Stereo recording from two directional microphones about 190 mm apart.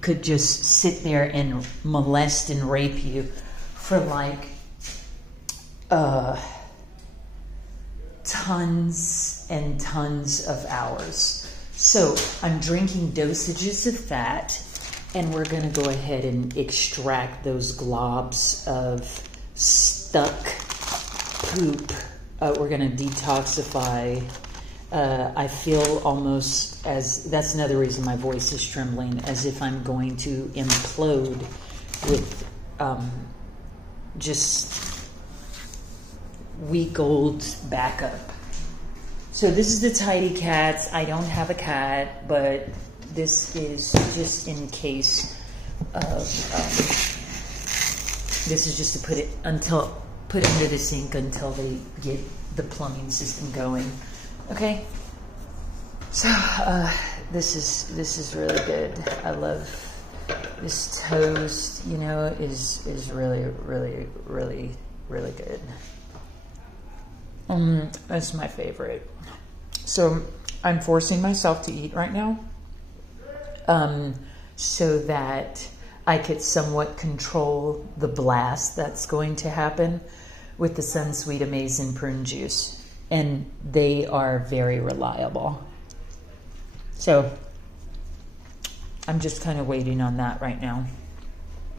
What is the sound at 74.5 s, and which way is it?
A woman's voice, 15° right (ahead or behind).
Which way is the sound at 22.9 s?
5° right (ahead or behind).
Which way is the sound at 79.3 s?
5° right (ahead or behind).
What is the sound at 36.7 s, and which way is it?
Speech, 5° left (ahead or behind).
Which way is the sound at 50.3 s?
20° left (ahead or behind).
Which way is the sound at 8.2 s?
15° left (ahead or behind).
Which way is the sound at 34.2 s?
Centre (ahead or behind).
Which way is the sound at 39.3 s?
15° right (ahead or behind).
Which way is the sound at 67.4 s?
25° right (ahead or behind).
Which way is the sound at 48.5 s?
5° right (ahead or behind).